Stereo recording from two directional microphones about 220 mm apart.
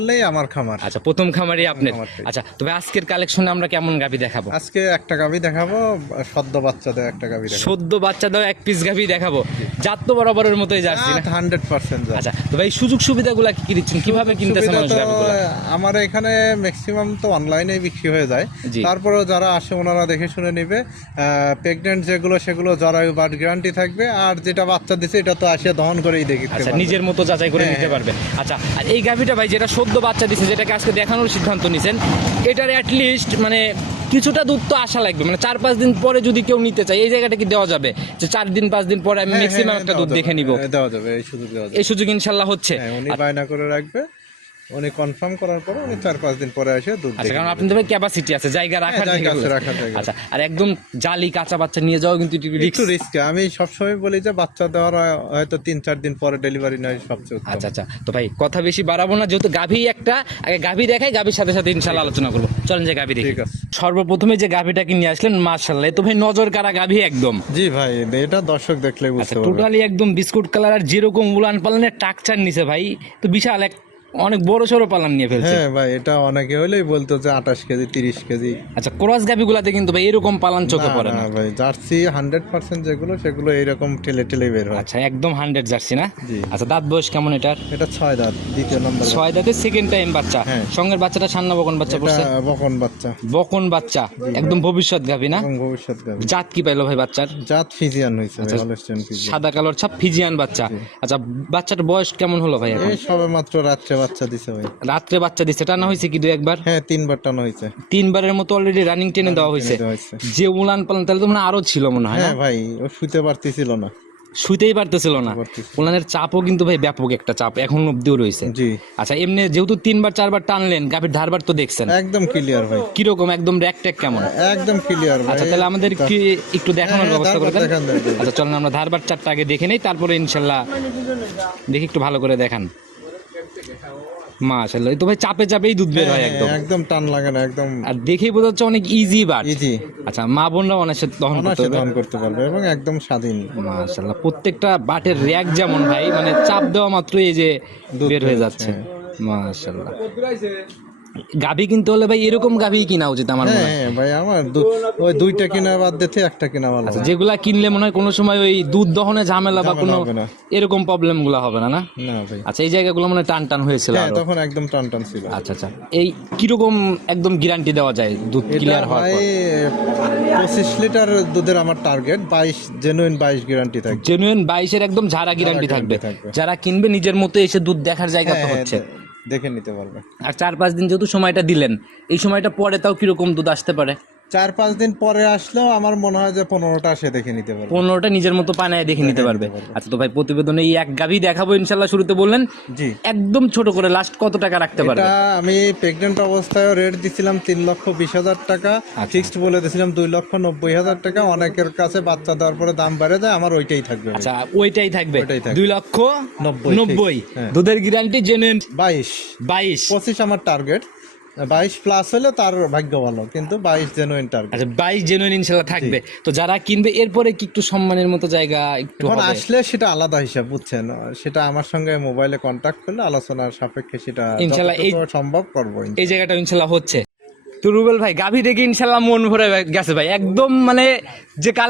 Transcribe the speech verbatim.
আমার খামার। আচ্ছা, প্রথম খামারই আপনার। আচ্ছা, তবে আজকের কালেকশনে আমরা কেমন গাভী দেখাবো? আজকে একটা গাভী দেখাবো, সদ্য বাচ্চা দাও একটা গাভী দেখাবো। সদ্য বাচ্চা দাও এক পিস গাভী দেখাবো, জাত তো বরাবরের মতোই জার্সি না? Hundred percent. আচ্ছা, তবে এই সুযোগ সুবিধাগুলো কি কি দিচ্ছেন, কিভাবে কিনতেছে মানুষ গাভীগুলো? আমার এখানে ম্যাক্সিমাম তো অনলাইনে বিক্রি হয়ে যায়, তারপরেও যারা আসে ওনারা দেখে শুনে নেবে। প্রেগনেন্ট যেগুলো সেগুলো জরায়ু বাট গ্যারান্টি থাকবে, আর যেটা বাচ্চা দিছে এটা তো আসে দহন করেই দেখি। আচ্ছা, নিজের মতো যাচাই করে নিতে পারবে। আচ্ছা, আর এই গাভীটা ভাই যেটা সদ্য বাচ্চা দিছে, যেটাকে আজকে দেখানোর সিদ্ধান্ত নিছেন, এটার অ্যাটলিস্ট মানে কিছুটা দুধ তো আশা লাগবে, মানে চার পাঁচ দিন পরে যদি কেউ নিতে চায় এই জায়গাটা কি দেওয়া যাবে? যে চার দিন পাঁচ দিন পরে আমি ম্যাক্সিমাম একটা দুধ দেখে নিব, দেওয়া যাবে। এই সুযোগ দেওয়া যাবে, এই সুযোগ ইনশাআল্লাহ হচ্ছে। উনি বায়না করে রাখবে, উনি কনফার্ম করার পরে উনি চার পাঁচ দিন পরে এসে দুধ দেবে। কারণ আপনাদের ক্যাপাসিটি আছে, জায়গা রাখার জায়গা আছে। আচ্ছা, আর একদম জালি কাঁচা বাচ্চা নিয়ে যাওয়া কিন্তু একটু রিস্ক। আমি সবসময় বলি যে বাচ্চা দেওয়ার হয়তো তিন চার দিন পরে ডেলিভারি নেয় সবচেয়ে উত্তম। আচ্ছা আচ্ছা, তো ভাই কথা বেশি বাড়াবো না, যেহেতু গাভী একটা, আগে গাভী দেখাই, গাভীর সাথে সাথে ইনশাআল্লাহ আলোচনা করবো। চলেন যে গাভী দেখি। ঠিক আছে, সর্বপ্রথমে যে গাভীটাকে নিয়ে আসলেন, মাশাআল্লাহ, তো ভাই নজর কাড়া গাভী একদম। জি ভাই, এটা দর্শক দেখলে বুঝতে পারবে। টোটালি একদম বিস্কুট কালার, আর যেরকম উলান পালানের টাকচার নিছে ভাই, তো বিশাল এক অনেক বড় সড়ো পালান নিয়ে ফেলছে। হ্যাঁ ভাই, এটা অনেকে হলেই বলতো যে আঠাশ কেজি তিরিশ কেজি। আচ্ছা, ক্রস গাভীগুলাতে কিন্তু ভাই এরকম পালান চোখে পড়ে না ভাই। জার্সি হান্ড্রেড পার্সেন্ট যেগুলো সেগুলো এরকম ঠেলে ঠেলে বের হয়। আচ্ছা, একদম হান্ড্রেড জার্সি না? আচ্ছা, দাঁত বয়স কেমন এটার? এটা ছয় দাঁত, দ্বিতীয় নম্বর। ছয় দাঁতে সেকেন্ড টাইম বাচ্চা। সঙ্গের বাচ্চাটা সান্না বকন বাচ্চা পড়ছে? বকন বাচ্চা। বকন বাচ্চা, একদম ভবিষ্যৎ গাভী না? ভবিষ্যৎ গাভী। জাত কি পাইলো ভাই বাচ্চার? জাত ফিজিয়ান হইছে, সাদা কালোর ছাপ, ফিজিয়ান বাচ্চা। আচ্ছা, বাচ্চাটার বয়স কেমন হলো ভাই? এই সবে মাত্র রাত্রে বাচ্চা দিছে ভাই। রাত্রে বাচ্চা দিচ্ছে, টানা হয়েছে কি দুই একবার? হ্যাঁ, তিনবার টানা হয়েছে। তিনবারের মতো অলরেডি রানিং টেনে দেওয়া হয়েছে। যে উলান পালান তাহলে তো মানে আরো ছিল মনে হয়। হ্যাঁ ভাই, ও শুতে পারতেছিল না, শুইতেই পারতেছিল না। উলানের চাপও কিন্তু ভাই ব্যাপক একটা চাপ এখন অব্দিও রয়েছে। জি। আচ্ছা, এমনি যেহেতু তিনবার চারবার টানলেন, গাভীর ধারবার তো দেখছেন একদম ক্লিয়ার ভাই। কিরকম একদম র‍্যাক ট্যাক কেমন? একদম ক্লিয়ার ভাই। আচ্ছা, তাহলে আমাদের কি একটু দেখানোর ব্যবস্থা করে দেন? আচ্ছা, চলেন আমরা ধারবার চারটা আগে দেখে নেই, তারপরে ইনশাআল্লাহ দেখি একটু ভালো করে দেখান। মাশাআল্লাহ, তো ভাই চাপে চাপেই দুধ বের হয়, একদম একদম টান লাগে না একদম, আর দেখেই বোঝা যাচ্ছে অনেক ইজি বাট। ইজি। আচ্ছা, মা বোনরা অনায়াসে দহন করতে পারবে এবং একদম স্বাধীন। মাশাআল্লাহ, প্রত্যেকটা বাটের র‍্যাক যেমন ভাই, মানে চাপ দেওয়া মাত্রই এই যে বের হয়ে যাচ্ছে। মাশাআল্লাহ, গাভী কিনতে হলে ভাই এরকম গাভী কিনা উচিত আমার মনে হয়। হ্যাঁ ভাই, আমার ওই দুইটা কিনা বাদ দিতে একটা কিনা ভালো। আচ্ছা, যেগুলা কিনলে মনে হয় কোনো সময় ওই দুধ দহনে ঝামেলা বা কোনো এরকম প্রবলেম গুলো হবে না? না ভাই। আচ্ছা, এই জায়গাগুলো মানে টান টান হয়েছিল তখন, একদম টান টান ছিল। আচ্ছা আচ্ছা, এই কিরকম একদম গ্যারান্টি দেওয়া যায় দুধ ক্লিয়ার হওয়ার পর? পঁচিশ লিটার দুধের আমার টার্গেট, বাইশ জেনুইন বাইশ গ্যারান্টি থাকবে। জেনুইন বাইশের একদম ঝাড়া গ্যারান্টি থাকবে। যারা কিনবে নিজের মতো এসে দুধ দেখার জায়গা তো হচ্ছে, দেখে নিতে পারবে। আর চার পাঁচ দিন যেহেতু সময়টা দিলেন, এই সময়টা পরে তাও কিরকম দুধ আসতে পারে? চার পাঁচ দিন পরে আসলেও আমার মনে হয় যে পনেরোটা আসে দেখে নিতে পারবে। পনেরোটা নিজের মতো পানায় দেখে নিতে পারবে। আচ্ছা, তো ভাই প্রতিবেদনে এই এক গাভী দেখাবো ইনশাল্লাহ, শুরুতে বললেন। জি। একদম ছোট করে লাস্ট কত টাকা রাখতে পারবে? আমি প্রেগনেন্ট অবস্থায় রেট দিছিলাম তিন লক্ষ বিশ হাজার টাকা, ফিক্সড বলে দিয়েছিলাম দুই লক্ষ নব্বই হাজার টাকা। অনেকের কাছে বাচ্চা দেওয়ার পরে দাম বেড়ে যায়, আমার ওইটাই থাকবে। আচ্ছা, ওইটাই থাকবে দুই লক্ষ নব্বই। দুধের গ্যারান্টি জেনুইন বাইশ। বাইশ পঁচিশ আমার টার্গেট, বাইশ প্লাস হলে তার ভাগ্য ভালো, কিন্তু বাইশ জেনুইন টার্গেট। আচ্ছা, বাইশ জেনুইন ইনশাআল্লাহ থাকবে। তো যারা কিনবে এরপরে কি একটু সম্মানের মতো জায়গা একটু হবে? আসলে সেটা আলাদা হিসাব, বুঝছেন? সেটা আমার সঙ্গে মোবাইলে কন্টাক্ট করলে আলোচনার সাপেক্ষে সেটা ইনশাআল্লাহ এই সম্ভব করব। এই জায়গাটা ইনশাআল্লাহ হচ্ছে। তো রুবেল ভাই, গাভী দেখে ইনশাআল্লাহ মন ভরে গেছে ভাই, একদম মানে যে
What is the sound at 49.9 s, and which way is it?
Speech, 30° right (ahead or behind).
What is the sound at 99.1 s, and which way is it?
A man's voice, 25° right (ahead or behind).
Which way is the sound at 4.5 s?
50° left (ahead or behind).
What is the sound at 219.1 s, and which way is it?
Speech, 50° left (ahead or behind).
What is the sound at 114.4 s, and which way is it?
A man's voice, 25° right (ahead or behind).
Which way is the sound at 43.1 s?
55° left (ahead or behind).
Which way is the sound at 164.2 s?
45° left (ahead or behind).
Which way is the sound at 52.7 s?
55° left (ahead or behind).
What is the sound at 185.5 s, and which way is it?
A man's voice, 45° left (ahead or behind).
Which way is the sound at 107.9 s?
25° right (ahead or behind).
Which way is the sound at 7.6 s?
30° right (ahead or behind).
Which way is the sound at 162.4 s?
25° right (ahead or behind).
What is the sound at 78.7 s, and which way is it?
Speech, 35° right (ahead or behind).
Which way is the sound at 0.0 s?
50° left (ahead or behind).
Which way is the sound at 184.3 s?
50° left (ahead or behind).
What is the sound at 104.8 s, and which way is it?
A man's voice, 25° right (ahead or behind).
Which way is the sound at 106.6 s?
50° left (ahead or behind).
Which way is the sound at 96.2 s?
25° right (ahead or behind).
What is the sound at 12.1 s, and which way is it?
Speech, 30° right (ahead or behind).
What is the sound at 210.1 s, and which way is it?
Speech, 50° left (ahead or behind).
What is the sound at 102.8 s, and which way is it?
Speech, 50° left (ahead or behind).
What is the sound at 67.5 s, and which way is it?
Speech, 50° left (ahead or behind).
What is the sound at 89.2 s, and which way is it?
Speech, 30° right (ahead or behind).